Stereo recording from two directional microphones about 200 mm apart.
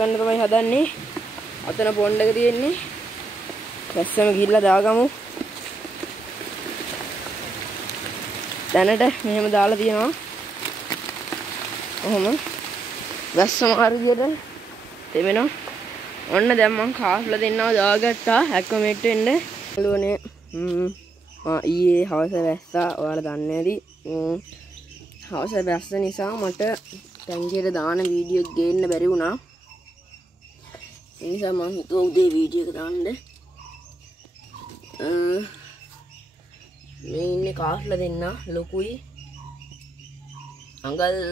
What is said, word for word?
ගන්න තමයි හදන්නේ. අතන පොණ්ඩ එක තියෙන්නේ. දැස්සම ගිහිල්ලා දාගමු. දැනට මෙහෙම දාලා තියෙනවා. කොහොම වැස්සම හරියට තෙමෙනවා. ඔන්න දැන් මං කාස්ලා දෙන්නවා දාගත්තා ඇක්වමේට් වෙන්න. බලුවනේ හ්ම් ආ ඊයේ හවස වැස්සා ඔයාලා දන්නේ නැති. හවස වැස්ස නිසා මට ටැංකියට දාන වීඩියෝ එක ගේන්න බැරි වුණා. ඒ නිසා මං හිතුවා උදේ වීඩියෝ එක දාන්න. මේ ඉන්නේ කාස්ලා දෙන්න ලොකුයි. අඟල්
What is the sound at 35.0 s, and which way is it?
Speech, 30° left (ahead or behind).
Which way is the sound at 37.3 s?
10° left (ahead or behind).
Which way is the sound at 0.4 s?
5° left (ahead or behind).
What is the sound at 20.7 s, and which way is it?
Mouse, 10° left (ahead or behind).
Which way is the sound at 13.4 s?
5° left (ahead or behind).